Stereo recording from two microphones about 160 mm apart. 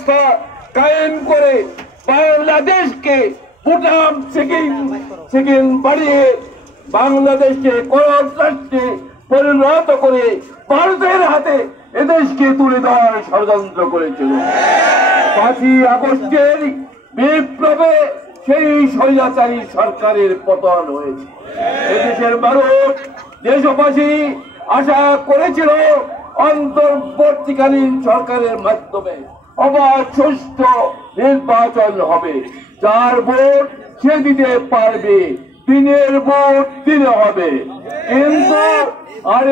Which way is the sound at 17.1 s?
5° right (ahead or behind).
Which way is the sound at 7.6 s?
5° right (ahead or behind).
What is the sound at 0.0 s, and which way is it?
A man's voice, 90° left.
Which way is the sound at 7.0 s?
20° left (ahead or behind).